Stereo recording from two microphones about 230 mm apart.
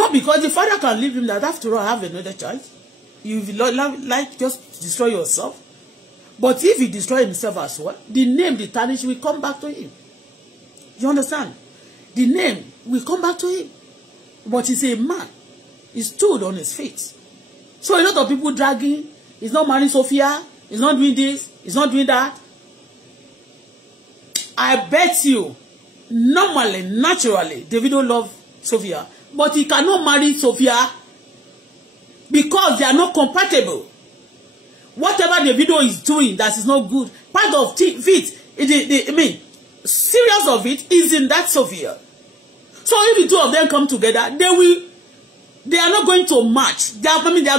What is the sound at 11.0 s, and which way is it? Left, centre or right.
Speech, centre.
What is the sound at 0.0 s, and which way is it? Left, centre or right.
Speech, centre.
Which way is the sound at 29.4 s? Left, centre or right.
Right.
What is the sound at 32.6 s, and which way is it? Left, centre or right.
A man's voice, right.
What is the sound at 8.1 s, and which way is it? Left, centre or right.
Speech, right.